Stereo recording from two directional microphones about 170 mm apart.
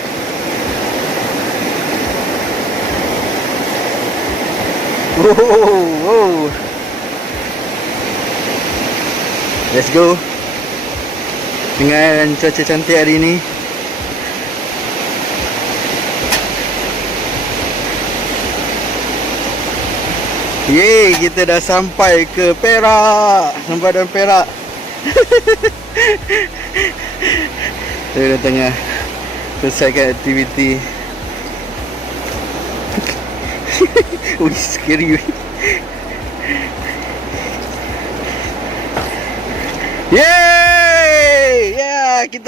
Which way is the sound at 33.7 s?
15° left (ahead or behind).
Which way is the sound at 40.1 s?
20° left (ahead or behind).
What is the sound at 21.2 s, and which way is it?
Speech, 15° left (ahead or behind).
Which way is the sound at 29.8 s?
15° left (ahead or behind).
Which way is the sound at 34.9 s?
15° left (ahead or behind).